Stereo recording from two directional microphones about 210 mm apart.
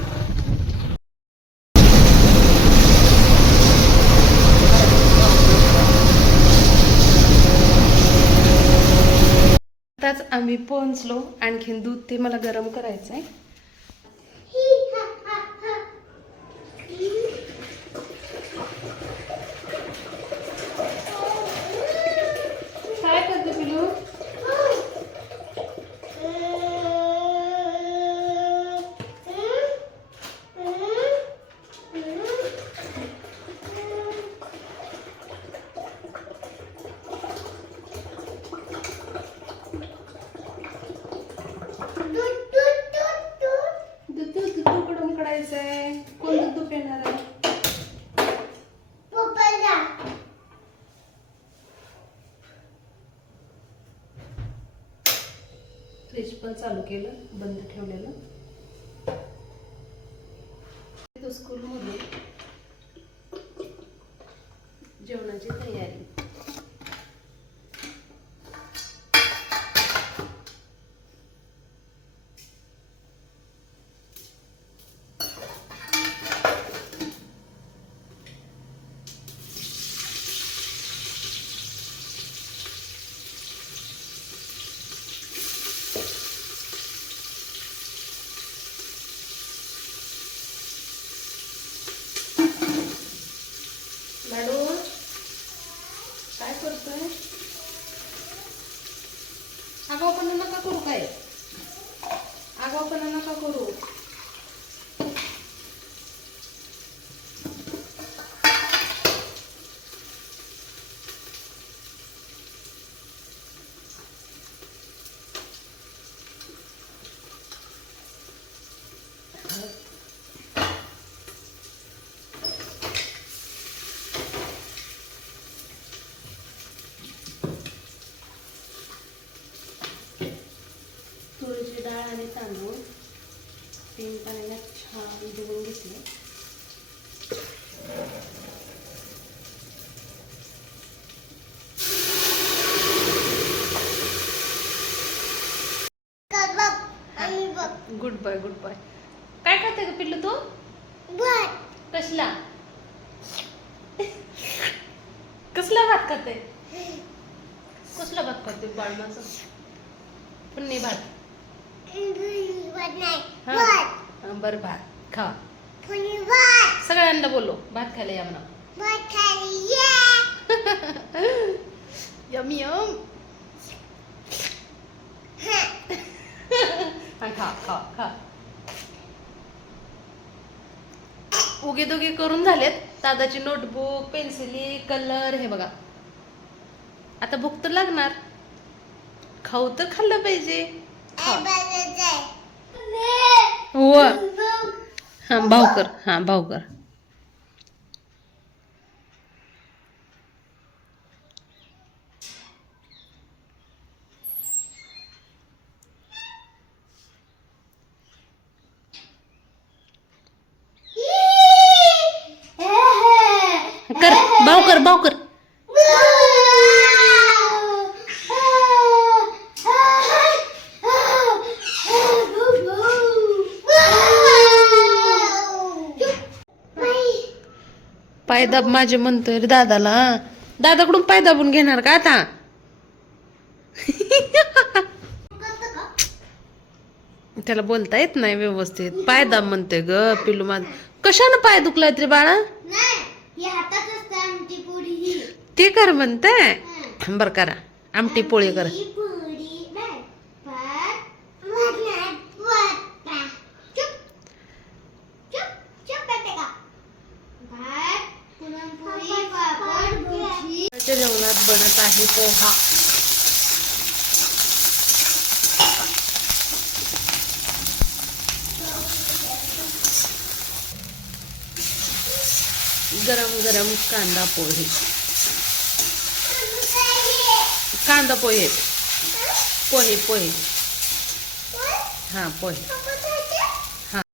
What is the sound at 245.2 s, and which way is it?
A woman's voice, 15° right (ahead or behind).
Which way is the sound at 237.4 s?
Centre (ahead or behind).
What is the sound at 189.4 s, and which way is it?
A woman's voice, 10° left (ahead or behind).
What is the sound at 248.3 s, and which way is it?
A woman's voice, 15° right (ahead or behind).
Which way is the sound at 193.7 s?
5° left (ahead or behind).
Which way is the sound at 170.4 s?
15° left (ahead or behind).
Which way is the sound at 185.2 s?
20° left (ahead or behind).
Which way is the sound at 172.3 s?
10° left (ahead or behind).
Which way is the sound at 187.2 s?
10° left (ahead or behind).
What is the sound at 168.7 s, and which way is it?
Child singing, 15° right (ahead or behind).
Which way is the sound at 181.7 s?
10° left (ahead or behind).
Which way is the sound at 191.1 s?
20° right (ahead or behind).